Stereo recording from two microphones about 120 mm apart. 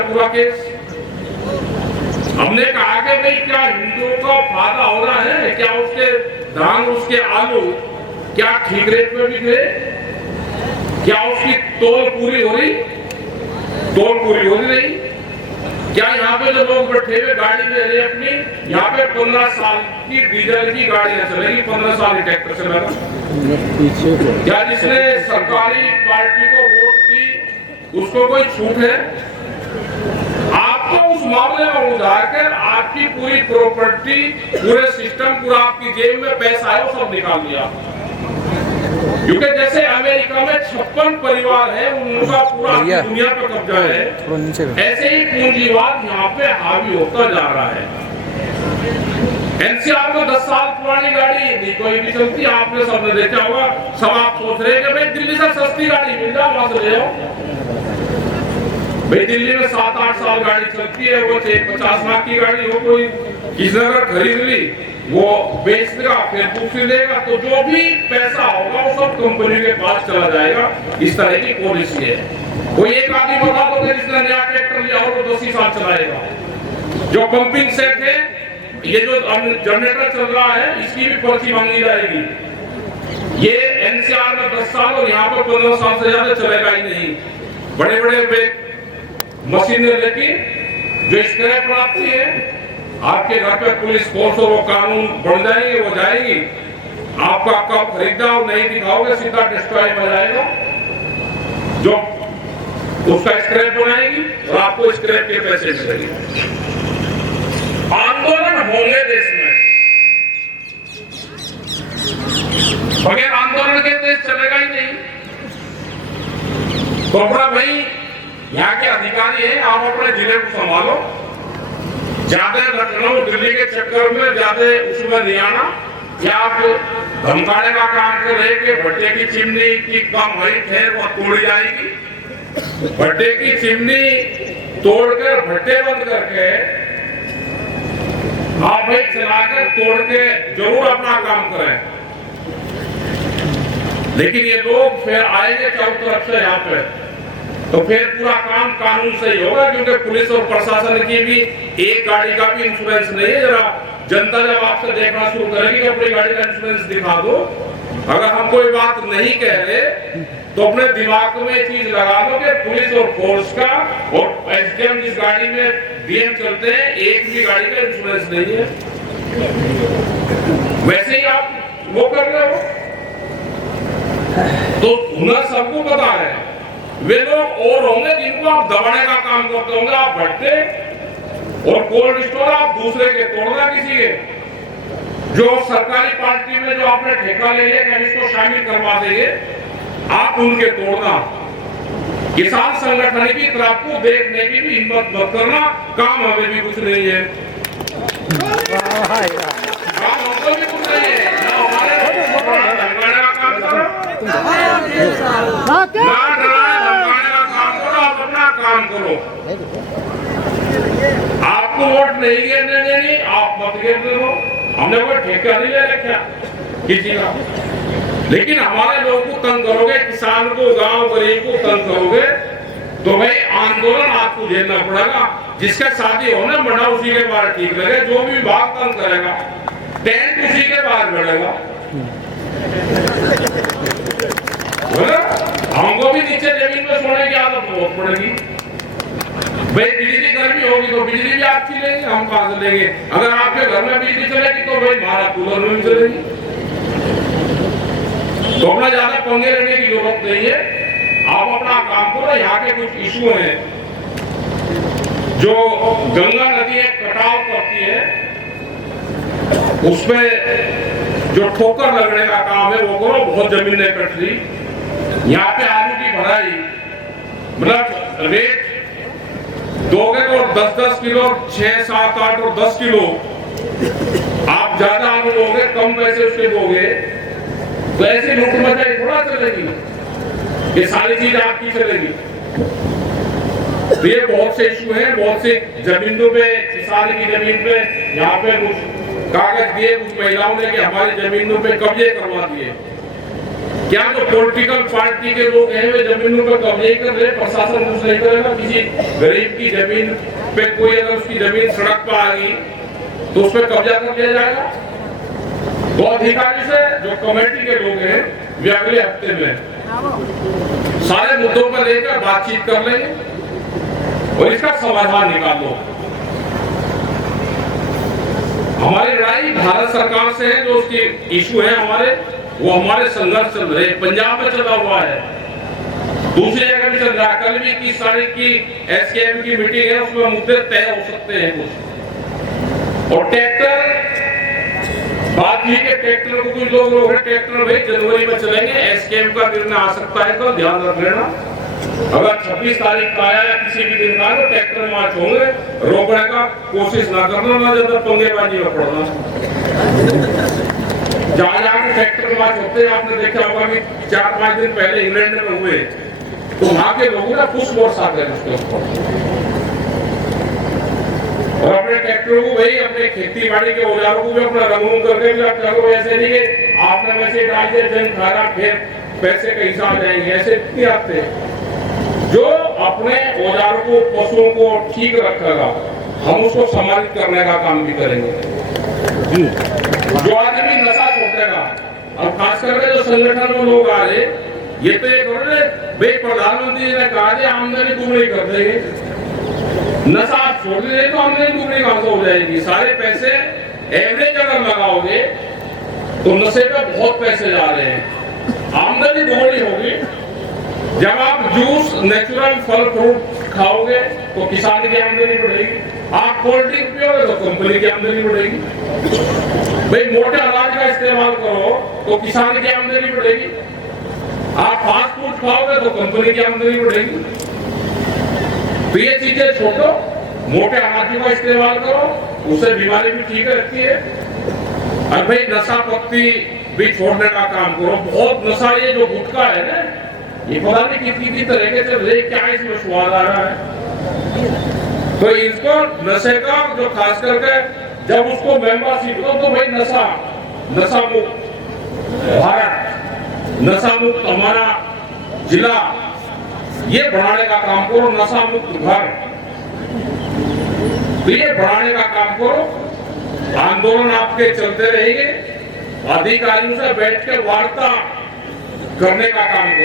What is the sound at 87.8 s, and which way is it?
A man's voice, 40° left (ahead or behind).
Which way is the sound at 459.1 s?
45° left (ahead or behind).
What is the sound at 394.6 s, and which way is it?
A man's voice, 45° left (ahead or behind).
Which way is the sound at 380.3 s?
40° left (ahead or behind).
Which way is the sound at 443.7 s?
45° left (ahead or behind).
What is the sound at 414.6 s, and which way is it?
A man's voice, 45° left (ahead or behind).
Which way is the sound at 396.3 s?
45° left (ahead or behind).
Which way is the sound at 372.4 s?
40° left (ahead or behind).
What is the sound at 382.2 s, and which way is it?
A man's voice, 40° left (ahead or behind).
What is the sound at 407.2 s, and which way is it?
A man's voice, 40° left (ahead or behind).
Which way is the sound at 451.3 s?
45° left (ahead or behind).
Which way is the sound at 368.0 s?
40° left (ahead or behind).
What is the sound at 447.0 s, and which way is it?
A man's voice, 45° left (ahead or behind).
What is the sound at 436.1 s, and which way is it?
A man's voice, 45° left (ahead or behind).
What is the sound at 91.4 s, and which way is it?
A man's voice, 40° left (ahead or behind).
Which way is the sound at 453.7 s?
45° left (ahead or behind).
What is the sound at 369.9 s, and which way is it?
A man's voice, 40° left (ahead or behind).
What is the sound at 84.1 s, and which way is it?
A man's voice, 40° left (ahead or behind).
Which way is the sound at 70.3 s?
40° left (ahead or behind).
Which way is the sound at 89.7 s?
40° left (ahead or behind).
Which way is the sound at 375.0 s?
45° left (ahead or behind).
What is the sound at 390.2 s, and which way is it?
A man's voice, 45° left (ahead or behind).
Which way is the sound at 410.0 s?
45° left (ahead or behind).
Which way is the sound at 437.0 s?
45° left (ahead or behind).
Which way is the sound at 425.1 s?
45° left (ahead or behind).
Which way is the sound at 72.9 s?
45° left (ahead or behind).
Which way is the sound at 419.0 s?
45° left (ahead or behind).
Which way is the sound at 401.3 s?
45° left (ahead or behind).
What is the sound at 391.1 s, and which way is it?
A man's voice, 45° left (ahead or behind).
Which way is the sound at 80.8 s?
40° left (ahead or behind).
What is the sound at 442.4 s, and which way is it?
A man's voice, 45° left (ahead or behind).